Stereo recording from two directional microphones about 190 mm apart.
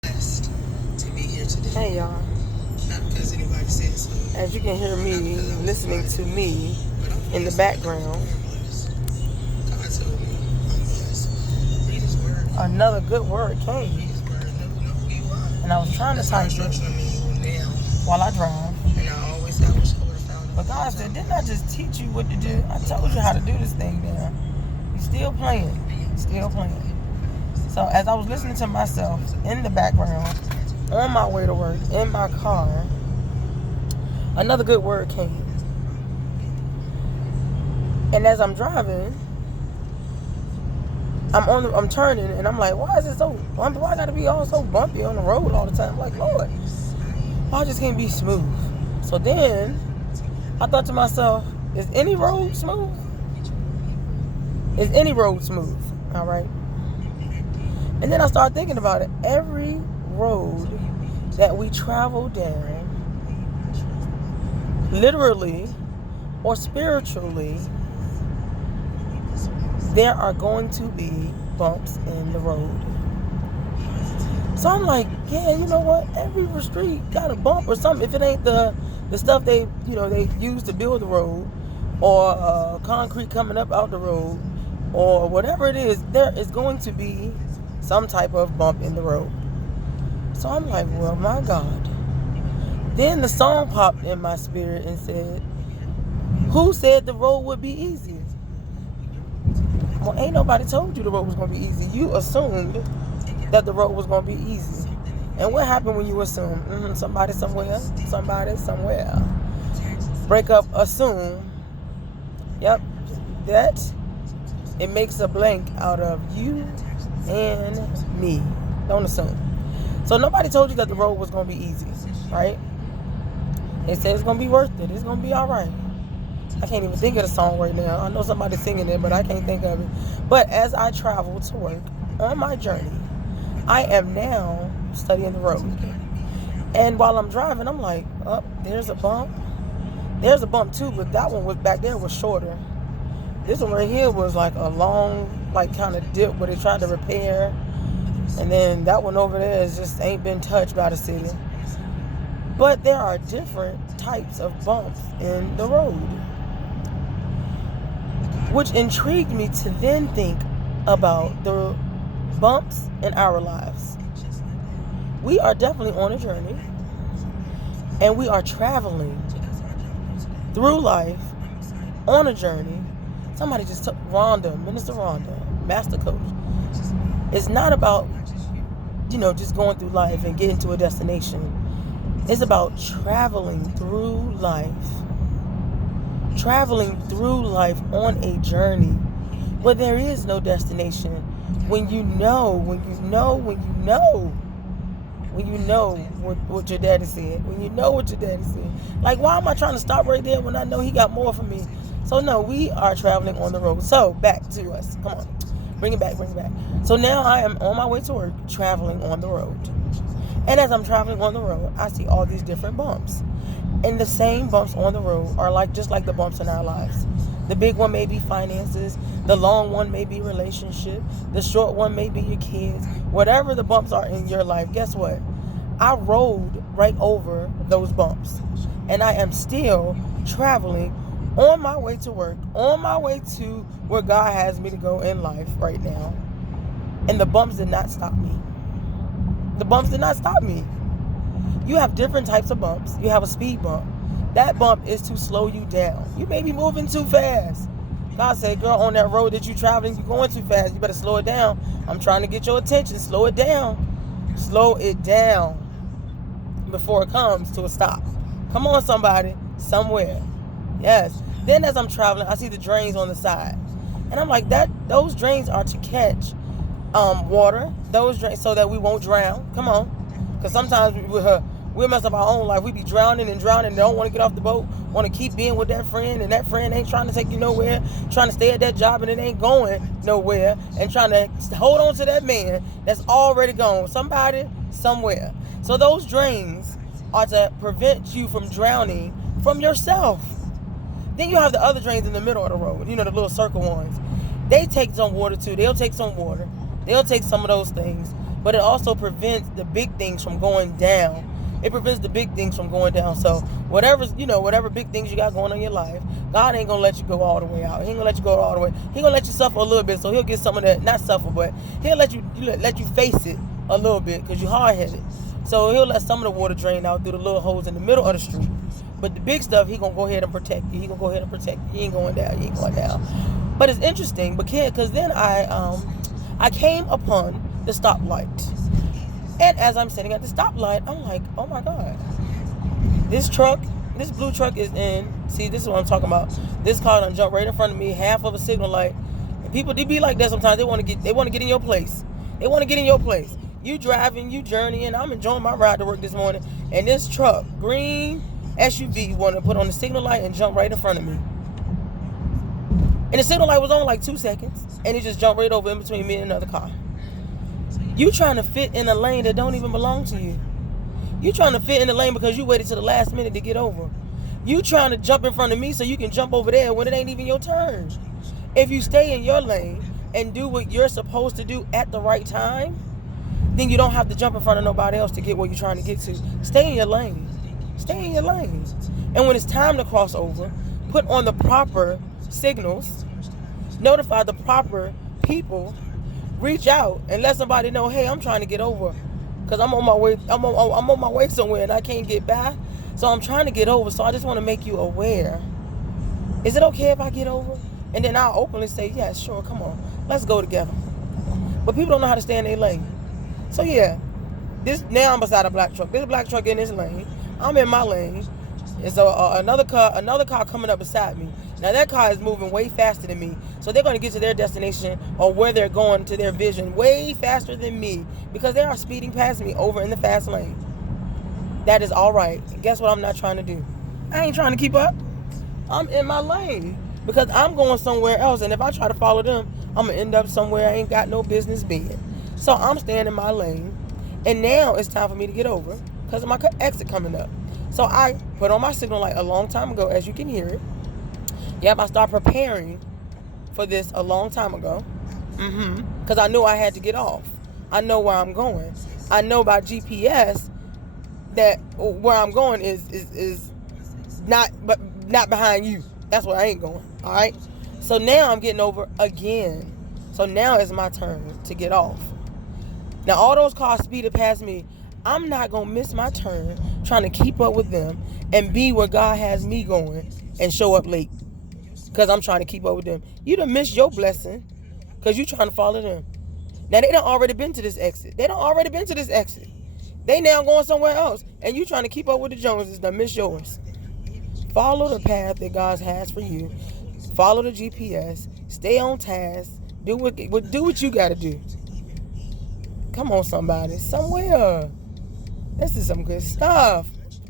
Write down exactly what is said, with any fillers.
blessed to be here today. Hey y'all. Not because anybody said so. As you can hear me listening to me in the background. God told me I'm blessed. Read his word. Another good word came. Read his word. No, no, be wise. And I was trying to type it while I drive. And I always I wish I would have found it. But God said, didn't I just teach you what to do? I told you how to do this thing now. You still playing. Still playing. So as I was listening to myself in the background, on my way to work, in my car, another good word came. And as I'm driving, I'm on the, I'm turning, and I'm like, why is it so bumpy? Why I gotta be all so bumpy on the road all the time? I'm like, Lord, why I just can't be smooth? So then I thought to myself, is any road smooth? Is any road smooth? All right. And then I started thinking about it. Every road that we travel down, literally or spiritually, there are going to be bumps in the road. So I'm like, yeah, you know what? Every street got a bump or something. If it ain't the the stuff they, you know, they use to build the road, or uh, concrete coming up out the road, or whatever it is, there is going to be some type of bump in the road. So I'm like, well, my God. Then the song popped in my spirit and said, who said the road would be easy? Well, ain't nobody told you the road was going to be easy. You assumed that the road was going to be easy. And what happened when you assume? Mm-hmm, somebody somewhere, somebody somewhere. Break up, assume. Yep, that it makes a blank out of you and me. Don't assume. So nobody told you that the road was going to be easy, right? They said it's going to be worth it. It's going to be all right. I can't even think of the song right now. I know somebody's singing it, but I can't think of it. But as I travel to work on my journey, I am now studying the road. And while I'm driving, I'm like, oh, there's a bump. There's a bump too, but that one was back there was shorter. This one right here was like a long, like kind of dip where they tried to repair. And then that one over there is just ain't been touched by the city. But there are different types of bumps in the road, which intrigued me to then think about the bumps in our lives. We are definitely on a journey, and we are traveling through life on a journey. Somebody just took Rhonda, Minister Rhonda, Master Coach. It's not about, you know, just going through life and getting to a destination. It's about traveling through life. Traveling through life on a journey where there is no destination. When you know, when you know, when you know, when you know what, what your daddy said. When you know what your daddy said. Like, why am I trying to stop right there when I know he got more for me? So no, we are traveling on the road. So back to us. Come on. Bring it back, bring it back. So now I am on my way to work, traveling on the road. And as I'm traveling on the road, I see all these different bumps. And the same bumps on the road are like just like the bumps in our lives. The big one may be finances. The long one may be relationship. The short one may be your kids. Whatever the bumps are in your life, guess what? I rode right over those bumps. And I am still traveling on my way to work, on my way to where God has me to go in life right now. And the bumps did not stop me. The bumps did not stop me. You have different types of bumps. You have a speed bump. That bump is to slow you down. You may be moving too fast. God said, girl, on that road that you're traveling, you're going too fast. You better slow it down. I'm trying to get your attention. Slow it down. Slow it down. before it comes to a stop. Come on, somebody, somewhere. Yes. Then as I'm traveling, I see the drains on the side. And I'm like, that those drains are to catch um, water. Those drains so that we won't drown. Come on. Because sometimes we, uh, we'll mess up our own life. We be drowning and drowning and don't want to get off the boat. Want to keep being with that friend. And that friend ain't trying to take you nowhere. Trying to stay at that job and it ain't going nowhere. And trying to hold on to that man that's already gone. Somebody, somewhere. So those drains are to prevent you from drowning from yourself. Then you have the other drains in the middle of the road. You know, the little circle ones. They take some water too. They'll take some water. They'll take some of those things. But it also prevents the big things from going down. It prevents the big things from going down. So whatever, you know, whatever big things you got going on in your life, God ain't going to let you go all the way out. He ain't going to let you go all the way. He going to let you suffer a little bit. So he'll get some of that, not suffer, but he'll let you let you face it a little bit because you're hard-headed. So he'll let some of the water drain out through the little holes in the middle of the street. But the big stuff, he going to go ahead and protect you. He going to go ahead and protect you. He ain't going down. He ain't going down. But it's interesting because then I um I came upon the stoplight. And as I'm sitting at the stoplight, I'm like, oh my God. This truck, this blue truck is in. See, this is what I'm talking about. This car done jumped right in front of me, half of a signal light. And people, they be like that sometimes. They want to get they want to get in your place. They want to get in your place. You driving, you journeying. I'm enjoying my ride to work this morning. And this truck, green S U V, want to put on the signal light and jump right in front of me. And the signal light was on like two seconds. And it just jumped right over in between me and another car. You trying to fit in a lane that don't even belong to you. You trying to fit in the lane because you waited till the last minute to get over. You trying to jump in front of me so you can jump over there when it ain't even your turn. If you stay in your lane and do what you're supposed to do at the right time, then you don't have to jump in front of nobody else to get where you're trying to get to. Stay in your lane. Stay in your lane. And when it's time to cross over, put on the proper signals, notify the proper people, reach out and let somebody know, hey, I'm trying to get over because I'm on my way. I'm on, I'm on my way somewhere and I can't get by. So I'm trying to get over. So I just want to make you aware. Is it okay if I get over? And then I'll openly say, yeah, sure, come on, let's go together. But people don't know how to stay in their lane. So yeah, this now I'm beside a black truck. There's a black truck in this lane. I'm in my lane. And so uh, another car, another car coming up beside me. Now that car is moving way faster than me. So they're going to get to their destination or where they're going to their vision way faster than me because they are speeding past me over in the fast lane. That is all right. Guess what I'm not trying to do? I ain't trying to keep up. I'm in my lane because I'm going somewhere else. And if I try to follow them, I'm going to end up somewhere I ain't got no business being. So I'm staying in my lane. And now it's time for me to get over because of my exit coming up. So I put on my signal light a long time ago, as you can hear it. Yep, I started preparing for this a long time ago. Mm-hmm. Because I knew I had to get off. I know where I'm going. I know by G P S that where I'm going is is, is not but not behind you. That's where I ain't going. All right. So now I'm getting over again. So now it's my turn to get off. Now all those cars speeded past me. I'm not going to miss my turn trying to keep up with them and be where God has me going and show up late because I'm trying to keep up with them. You done missed your blessing because you trying to follow them. Now, they done already been to this exit. They done already been to this exit. They now going somewhere else and you trying to keep up with the Joneses done miss yours. Follow the path that God has for you. Follow the G P S. Stay on task. Do what, do what you got to do. Come on, somebody. Somewhere. This is some good stuff.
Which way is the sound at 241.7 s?
35° right (ahead or behind).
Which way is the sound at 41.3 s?
25° right (ahead or behind).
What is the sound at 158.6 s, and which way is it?
Speech, 35° right (ahead or behind).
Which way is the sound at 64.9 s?
30° right (ahead or behind).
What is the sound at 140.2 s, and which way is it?
Speech, 35° right (ahead or behind).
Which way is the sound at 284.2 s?
40° right (ahead or behind).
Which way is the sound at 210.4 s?
35° right (ahead or behind).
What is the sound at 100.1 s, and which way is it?
Speech, 35° right (ahead or behind).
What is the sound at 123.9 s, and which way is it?
Speech, 35° right (ahead or behind).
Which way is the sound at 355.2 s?
40° right (ahead or behind).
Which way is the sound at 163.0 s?
35° right (ahead or behind).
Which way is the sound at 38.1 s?
25° right (ahead or behind).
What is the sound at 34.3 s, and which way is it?
A man's voice, 30° right (ahead or behind).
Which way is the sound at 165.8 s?
30° right (ahead or behind).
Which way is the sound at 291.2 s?
35° right (ahead or behind).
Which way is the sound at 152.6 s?
35° right (ahead or behind).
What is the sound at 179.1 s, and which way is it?
Speech, 35° right (ahead or behind).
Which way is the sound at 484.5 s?
45° right (ahead or behind).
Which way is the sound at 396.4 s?
40° right (ahead or behind).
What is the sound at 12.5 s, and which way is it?
Speech, 10° right (ahead or behind).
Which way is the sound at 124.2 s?
20° right (ahead or behind).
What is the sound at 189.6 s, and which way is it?
Speech, 35° right (ahead or behind).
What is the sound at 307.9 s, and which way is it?
Speech, 40° right (ahead or behind).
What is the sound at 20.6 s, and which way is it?
Speech, centre (ahead or behind).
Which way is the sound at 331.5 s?
40° right (ahead or behind).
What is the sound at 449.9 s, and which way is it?
A man's voice, 45° right (ahead or behind).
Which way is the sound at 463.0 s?
40° right (ahead or behind).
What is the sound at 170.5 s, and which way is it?
Speech, 35° right (ahead or behind).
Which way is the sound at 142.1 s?
35° right (ahead or behind).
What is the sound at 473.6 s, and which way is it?
Speech, 40° right (ahead or behind).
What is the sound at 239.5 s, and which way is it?
Speech, 35° right (ahead or behind).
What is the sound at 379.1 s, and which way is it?
A man's voice, 40° right (ahead or behind).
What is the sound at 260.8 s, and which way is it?
A man's voice, 40° right (ahead or behind).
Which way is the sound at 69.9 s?
30° right (ahead or behind).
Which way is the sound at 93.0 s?
30° right (ahead or behind).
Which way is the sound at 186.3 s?
35° right (ahead or behind).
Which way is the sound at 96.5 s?
30° right (ahead or behind).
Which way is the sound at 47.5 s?
30° right (ahead or behind).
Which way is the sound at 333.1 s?
40° right (ahead or behind).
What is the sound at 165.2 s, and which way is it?
Speech, 35° right (ahead or behind).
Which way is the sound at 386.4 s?
40° right (ahead or behind).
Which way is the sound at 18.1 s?
Centre (ahead or behind).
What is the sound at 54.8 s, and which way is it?
Speech, 25° right (ahead or behind).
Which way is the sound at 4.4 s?
15° right (ahead or behind).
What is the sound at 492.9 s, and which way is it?
Speech, 45° right (ahead or behind).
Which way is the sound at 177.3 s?
35° right (ahead or behind).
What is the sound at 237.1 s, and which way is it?
Speech, 35° right (ahead or behind).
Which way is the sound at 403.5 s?
40° right (ahead or behind).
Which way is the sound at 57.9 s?
25° right (ahead or behind).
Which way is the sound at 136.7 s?
35° right (ahead or behind).